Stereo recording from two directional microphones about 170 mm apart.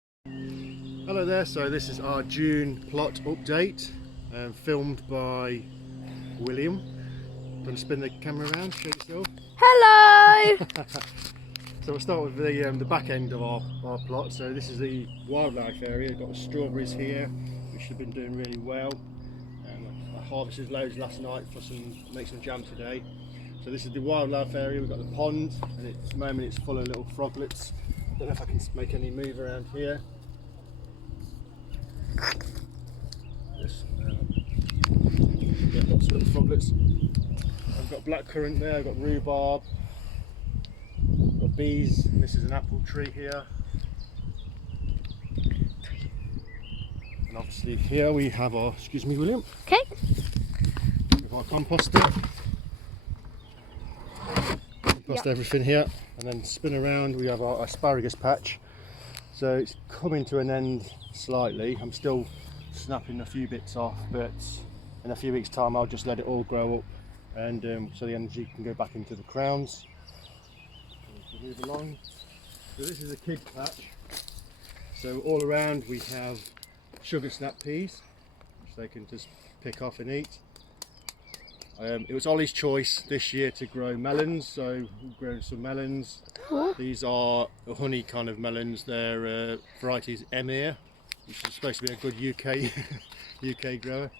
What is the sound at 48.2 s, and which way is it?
Speech, 55° right (ahead or behind).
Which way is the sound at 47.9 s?
35° right (ahead or behind).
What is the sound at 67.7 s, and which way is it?
Speech, 30° right (ahead or behind).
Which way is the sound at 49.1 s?
35° right (ahead or behind).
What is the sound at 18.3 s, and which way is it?
Speech, 35° right (ahead or behind).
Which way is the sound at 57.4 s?
20° right (ahead or behind).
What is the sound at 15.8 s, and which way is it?
Speech, 40° right (ahead or behind).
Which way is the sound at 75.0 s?
50° right (ahead or behind).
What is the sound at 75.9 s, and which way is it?
Speech, 35° right (ahead or behind).